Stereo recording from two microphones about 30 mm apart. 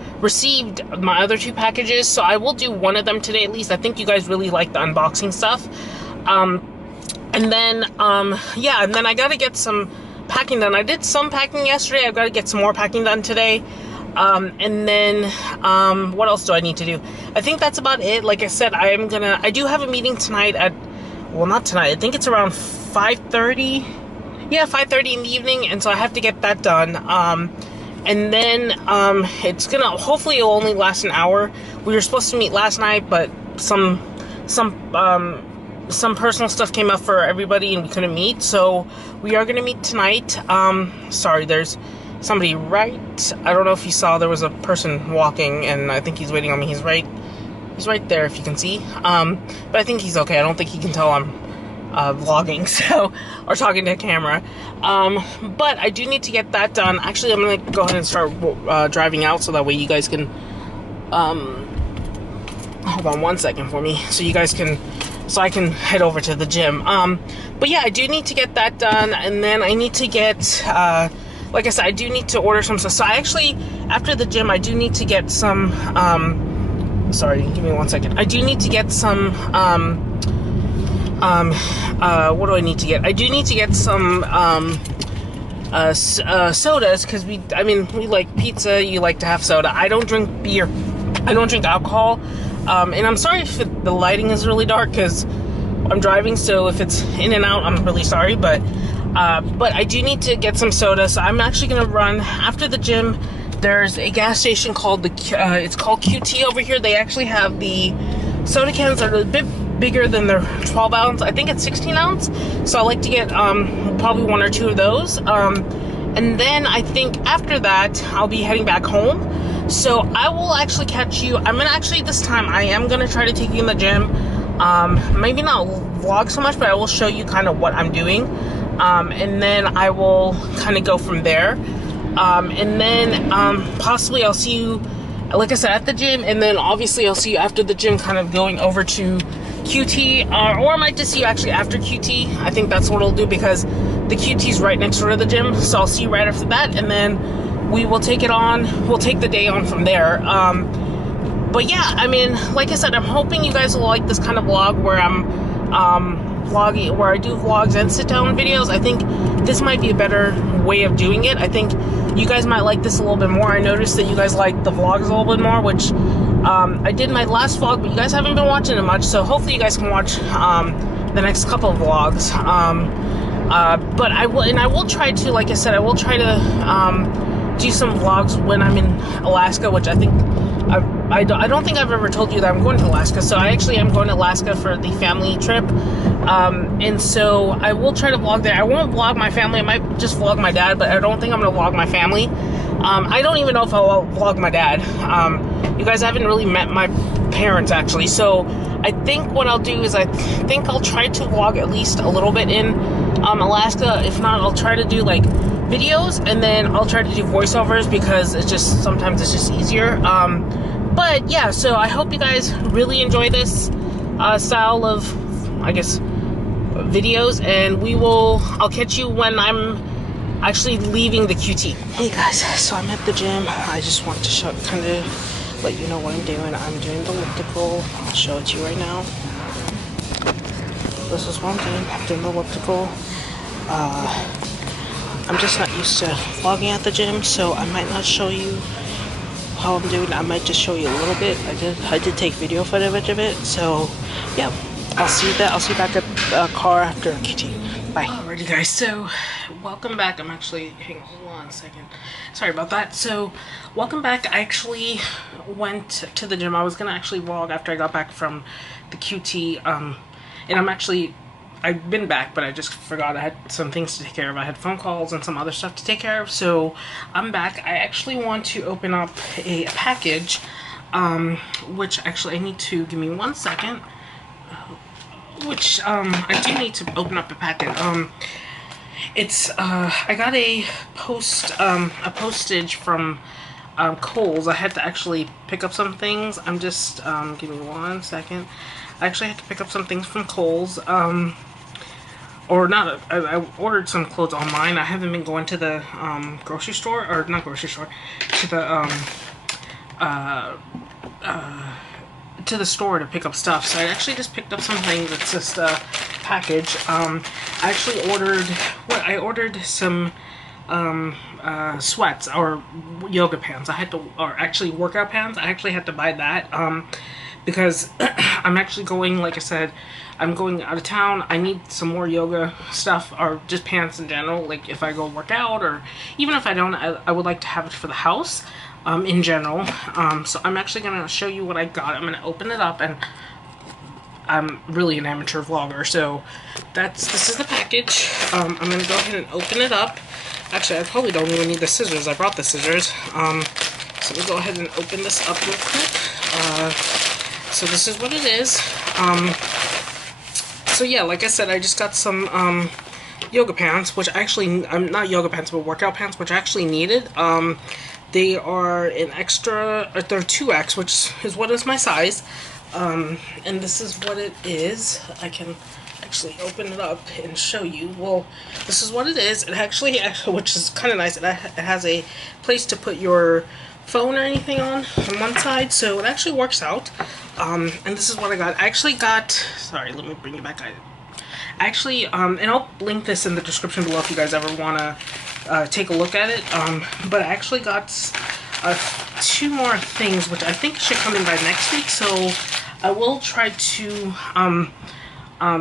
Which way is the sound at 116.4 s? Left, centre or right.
Centre.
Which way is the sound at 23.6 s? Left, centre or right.
Right.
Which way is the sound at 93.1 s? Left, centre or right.
Centre.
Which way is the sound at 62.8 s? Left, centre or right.
Right.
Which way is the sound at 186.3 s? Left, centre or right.
Centre.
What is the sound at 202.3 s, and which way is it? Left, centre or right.
Speech, centre.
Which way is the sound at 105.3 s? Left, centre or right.
Centre.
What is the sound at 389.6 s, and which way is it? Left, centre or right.
Speech, centre.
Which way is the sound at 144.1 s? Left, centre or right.
Centre.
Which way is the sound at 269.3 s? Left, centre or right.
Centre.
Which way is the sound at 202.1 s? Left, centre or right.
Centre.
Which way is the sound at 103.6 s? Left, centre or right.
Right.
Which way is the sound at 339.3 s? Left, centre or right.
Centre.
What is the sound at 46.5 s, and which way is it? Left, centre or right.
Speech, centre.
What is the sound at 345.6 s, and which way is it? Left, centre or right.
Speech, centre.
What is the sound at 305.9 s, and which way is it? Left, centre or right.
Speech, centre.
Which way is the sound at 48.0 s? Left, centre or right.
Centre.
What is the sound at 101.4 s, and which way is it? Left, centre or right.
Speech, centre.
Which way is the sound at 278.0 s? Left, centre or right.
Centre.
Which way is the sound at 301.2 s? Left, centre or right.
Centre.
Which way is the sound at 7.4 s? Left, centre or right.
Centre.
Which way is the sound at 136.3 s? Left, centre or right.
Centre.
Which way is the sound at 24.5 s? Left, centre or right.
Centre.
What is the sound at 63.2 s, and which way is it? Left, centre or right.
Speech, centre.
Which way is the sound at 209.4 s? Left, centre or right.
Centre.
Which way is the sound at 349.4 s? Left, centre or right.
Centre.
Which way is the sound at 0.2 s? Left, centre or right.
Centre.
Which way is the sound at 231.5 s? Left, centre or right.
Centre.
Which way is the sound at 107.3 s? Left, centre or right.
Centre.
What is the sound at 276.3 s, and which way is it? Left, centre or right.
Speech, centre.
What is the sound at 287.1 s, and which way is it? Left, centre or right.
Speech, centre.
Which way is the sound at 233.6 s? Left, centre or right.
Centre.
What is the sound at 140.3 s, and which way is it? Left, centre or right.
Speech, centre.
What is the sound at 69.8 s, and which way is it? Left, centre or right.
Speech, centre.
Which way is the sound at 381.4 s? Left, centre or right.
Centre.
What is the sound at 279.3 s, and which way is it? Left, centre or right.
Speech, centre.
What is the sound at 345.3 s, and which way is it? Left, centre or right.
Speech, centre.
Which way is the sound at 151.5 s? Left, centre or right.
Centre.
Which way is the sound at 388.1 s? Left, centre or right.
Centre.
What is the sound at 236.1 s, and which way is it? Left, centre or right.
Speech, centre.